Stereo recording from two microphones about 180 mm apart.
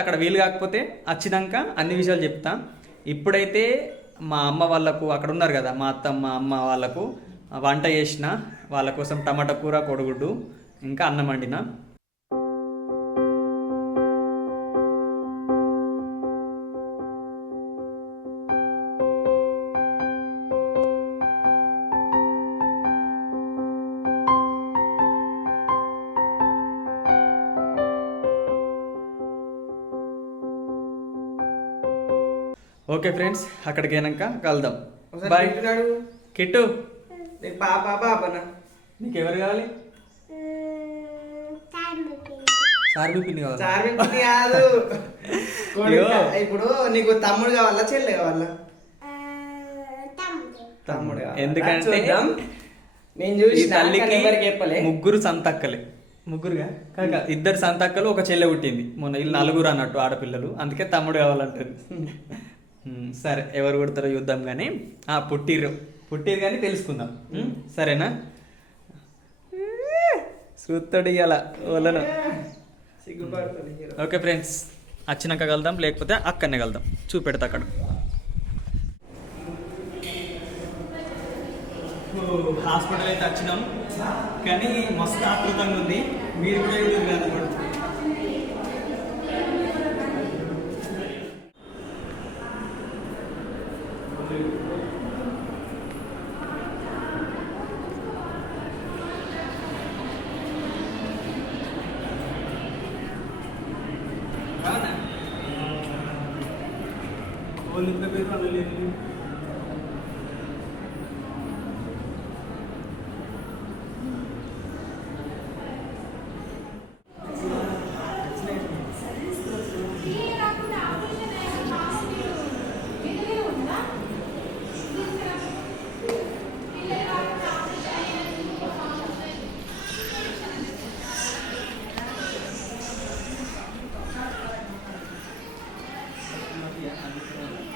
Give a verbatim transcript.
అక్కడ వీలు కాకపోతే వచ్చినాక అన్ని విషయాలు చెప్తా. ఇప్పుడైతే మా అమ్మ వాళ్ళకు అక్కడ ఉన్నారు కదా, మా అత్తమ్మ అమ్మ వాళ్ళకు వంట చేసిన, వాళ్ళ కోసం టమాటా కూర, కోడిగుడ్డు, ఇంకా అన్నం వండిన. ఓకే ఫ్రెండ్స్, అక్కడికి అయినాక కలుద్దాం. బాయ్. కిట్టు పాపా బాబానా నీకు ఎవరు కావాలి? చార్మి పిన్ని కావాలి. చార్మి పిన్ని కాదు. ఇప్పుడు నీకు తమ్ముడు కావాలా చెల్లె కావాలా? తమ్ముడు. ఎందుకంటే నేను చూసి తల్లికి ముగ్గురు సంతక్కలే, ముగ్గురుగా కాక ఇద్దరు సంతక్కలు, ఒక చెల్లె పుట్టింది మొన్న. వీళ్ళు నలుగురు అన్నట్టు ఆడపిల్లలు, అందుకే తమ్ముడు కావాలంటారు. సరే, ఎవరు కొడతారో చూద్దాం. కానీ పుట్టిర్రు పుట్టిరు కానీ తెలుసుకుందాం. సరేనా? చూస్తాడు ఇవాళ వాళ్ళను. ఓకే ఫ్రెండ్స్, వచ్చినాక కలుద్దాం, లేకపోతే అక్కడనే కలుద్దాం. చూపెడతా అక్కడ. హాస్పిటల్ అయితే వచ్చినాం, కానీ మస్తు ఆకృతంగా ఉంది. మీరు కూడా ఎవరు కాదు.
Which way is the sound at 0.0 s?
5° right (ahead or behind).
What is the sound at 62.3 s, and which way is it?
A man's voice, 10° right (ahead or behind).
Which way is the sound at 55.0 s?
5° right (ahead or behind).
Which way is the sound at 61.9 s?
15° left (ahead or behind).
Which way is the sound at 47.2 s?
20° left (ahead or behind).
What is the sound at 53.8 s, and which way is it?
A man's voice, 5° right (ahead or behind).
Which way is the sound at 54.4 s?
15° left (ahead or behind).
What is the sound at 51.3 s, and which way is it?
A man's voice, 5° right (ahead or behind).